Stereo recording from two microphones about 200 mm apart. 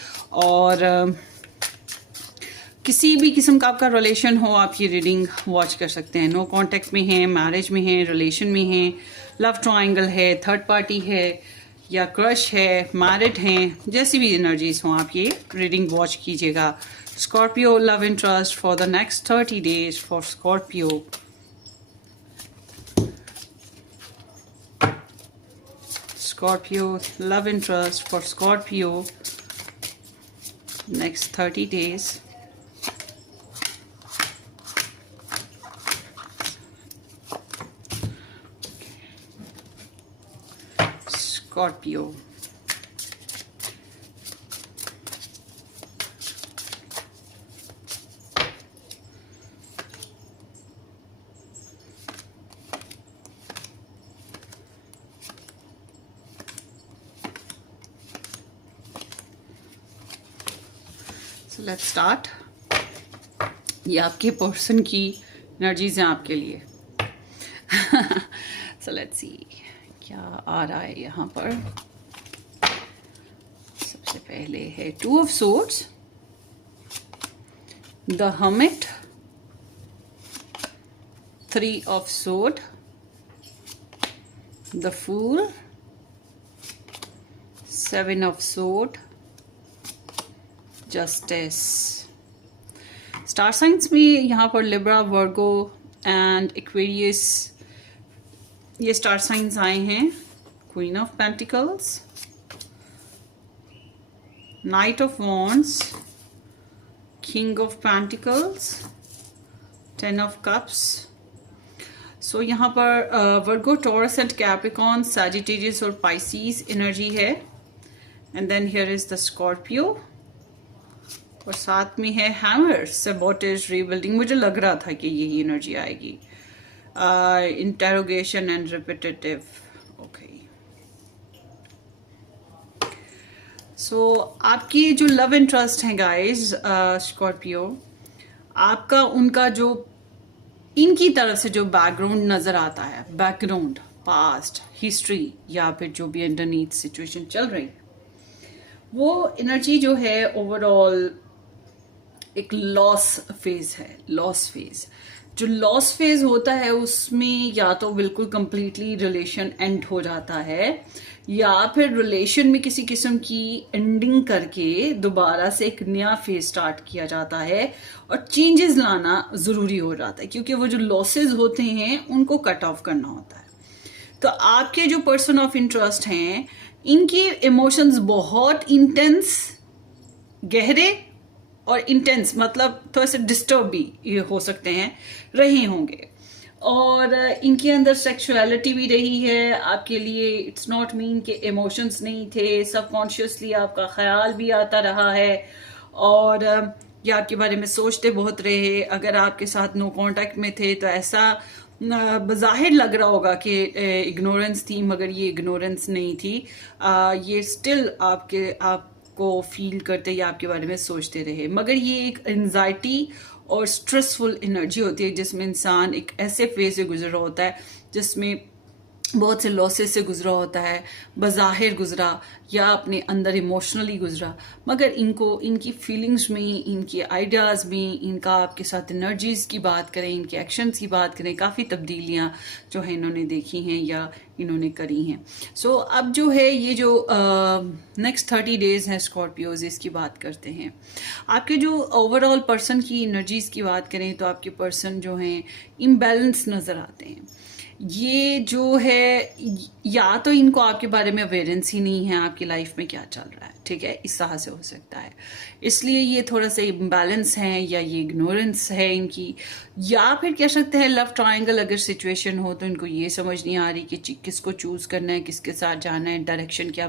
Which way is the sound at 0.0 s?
60° right (ahead or behind).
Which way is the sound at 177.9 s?
60° right (ahead or behind).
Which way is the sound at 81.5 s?
50° right (ahead or behind).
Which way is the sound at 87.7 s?
50° right (ahead or behind).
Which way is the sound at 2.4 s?
60° right (ahead or behind).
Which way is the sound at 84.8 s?
50° right (ahead or behind).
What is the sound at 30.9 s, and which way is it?
Speech, 60° right (ahead or behind).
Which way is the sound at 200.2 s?
60° right (ahead or behind).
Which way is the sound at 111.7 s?
60° right (ahead or behind).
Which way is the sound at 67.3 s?
60° right (ahead or behind).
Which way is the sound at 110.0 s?
60° right (ahead or behind).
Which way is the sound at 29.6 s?
20° right (ahead or behind).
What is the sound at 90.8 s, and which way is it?
Speech, 45° right (ahead or behind).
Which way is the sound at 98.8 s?
60° right (ahead or behind).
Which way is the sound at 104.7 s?
60° right (ahead or behind).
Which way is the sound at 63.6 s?
60° right (ahead or behind).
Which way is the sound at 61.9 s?
60° right (ahead or behind).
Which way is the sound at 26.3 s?
60° right (ahead or behind).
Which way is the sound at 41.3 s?
60° right (ahead or behind).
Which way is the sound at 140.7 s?
60° right (ahead or behind).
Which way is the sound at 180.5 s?
55° right (ahead or behind).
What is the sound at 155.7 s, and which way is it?
Speech, 60° right (ahead or behind).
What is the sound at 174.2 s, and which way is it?
Speech, 60° right (ahead or behind).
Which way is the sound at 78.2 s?
50° right (ahead or behind).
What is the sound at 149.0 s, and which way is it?
Speech, 60° right (ahead or behind).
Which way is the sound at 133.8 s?
60° right (ahead or behind).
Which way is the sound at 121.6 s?
60° right (ahead or behind).